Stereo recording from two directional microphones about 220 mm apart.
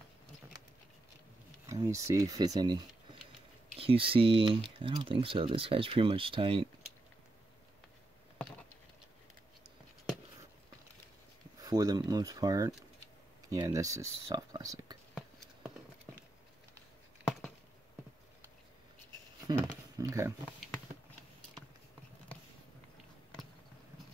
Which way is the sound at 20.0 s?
15° right (ahead or behind).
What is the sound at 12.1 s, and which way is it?
Speech, 15° right (ahead or behind).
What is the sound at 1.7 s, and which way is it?
Speech, 15° right (ahead or behind).